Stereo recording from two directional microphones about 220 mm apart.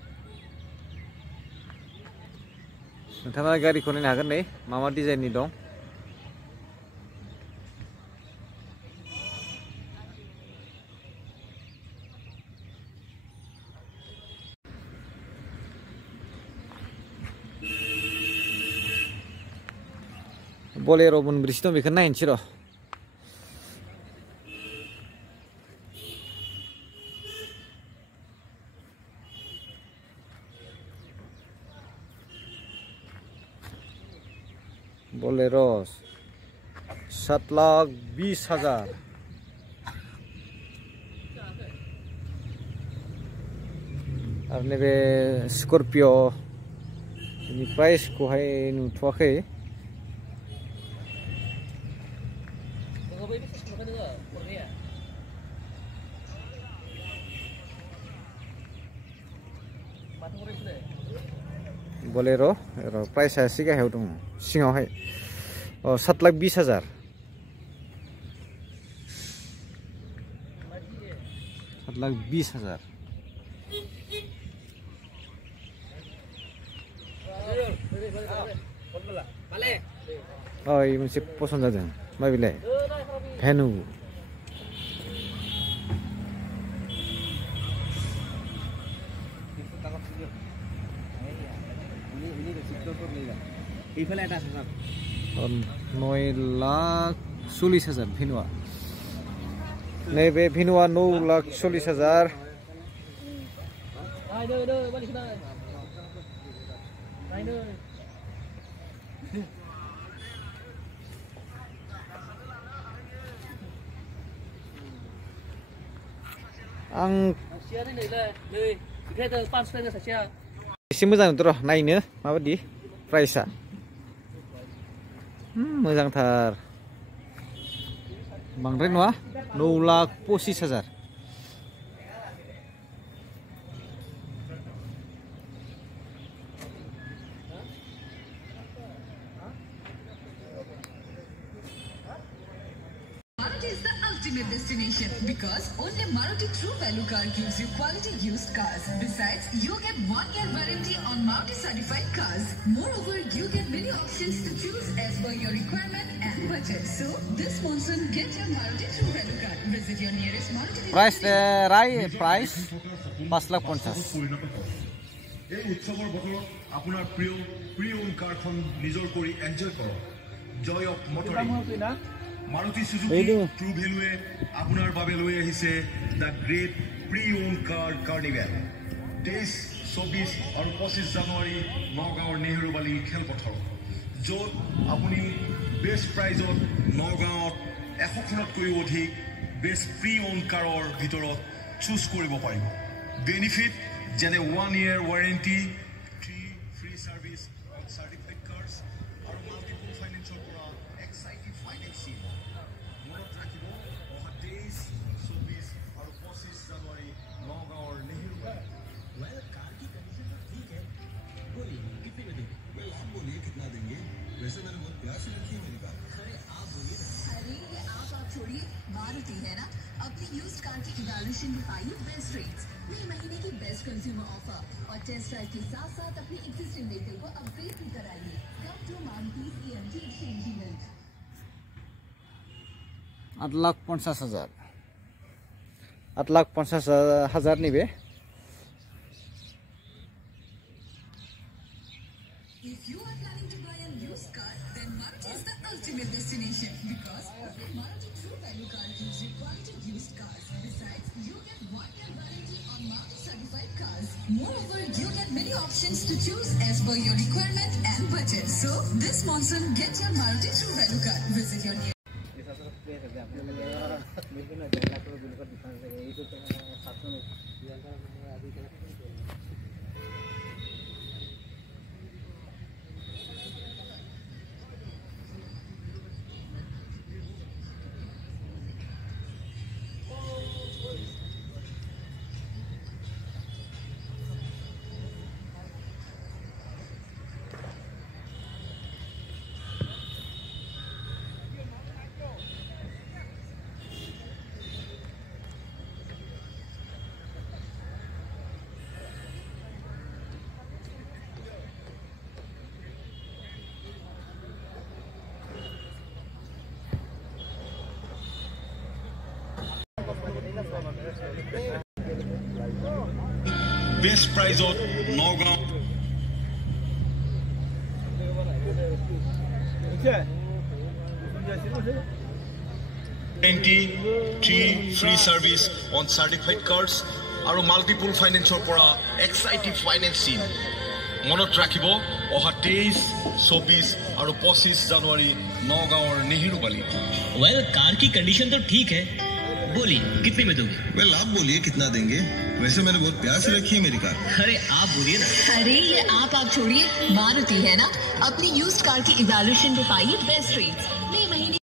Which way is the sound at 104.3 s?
45° right (ahead or behind).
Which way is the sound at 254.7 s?
50° left (ahead or behind).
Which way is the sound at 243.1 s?
50° left (ahead or behind).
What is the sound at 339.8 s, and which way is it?
A man's voice, 40° right (ahead or behind).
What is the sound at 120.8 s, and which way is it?
Speech, 5° right (ahead or behind).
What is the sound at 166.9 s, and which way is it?
A man's voice, 45° left (ahead or behind).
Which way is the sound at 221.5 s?
50° left (ahead or behind).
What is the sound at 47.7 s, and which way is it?
Speech, 10° right (ahead or behind).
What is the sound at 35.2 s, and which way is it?
Speech, 15° right (ahead or behind).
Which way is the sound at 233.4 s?
15° left (ahead or behind).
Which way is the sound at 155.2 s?
45° left (ahead or behind).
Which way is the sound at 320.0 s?
50° right (ahead or behind).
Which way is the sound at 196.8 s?
45° left (ahead or behind).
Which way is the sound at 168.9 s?
50° left (ahead or behind).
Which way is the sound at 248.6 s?
50° left (ahead or behind).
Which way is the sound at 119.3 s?
45° right (ahead or behind).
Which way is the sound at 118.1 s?
30° right (ahead or behind).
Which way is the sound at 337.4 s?
30° right (ahead or behind).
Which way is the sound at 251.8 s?
50° right (ahead or behind).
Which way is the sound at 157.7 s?
45° left (ahead or behind).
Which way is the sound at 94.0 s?
45° right (ahead or behind).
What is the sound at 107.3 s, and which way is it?
Speech, 45° right (ahead or behind).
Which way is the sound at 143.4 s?
50° left (ahead or behind).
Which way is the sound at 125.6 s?
5° right (ahead or behind).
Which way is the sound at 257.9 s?
45° left (ahead or behind).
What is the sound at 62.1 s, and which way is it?
Speech, 10° right (ahead or behind).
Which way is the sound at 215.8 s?
30° left (ahead or behind).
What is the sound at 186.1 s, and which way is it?
A man's voice, 50° left (ahead or behind).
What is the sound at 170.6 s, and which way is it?
A man's voice, 45° left (ahead or behind).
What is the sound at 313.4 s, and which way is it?
Speech, 25° left (ahead or behind).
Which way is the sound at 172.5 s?
45° left (ahead or behind).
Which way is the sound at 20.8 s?
20° right (ahead or behind).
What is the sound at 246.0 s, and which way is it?
Music, 30° left (ahead or behind).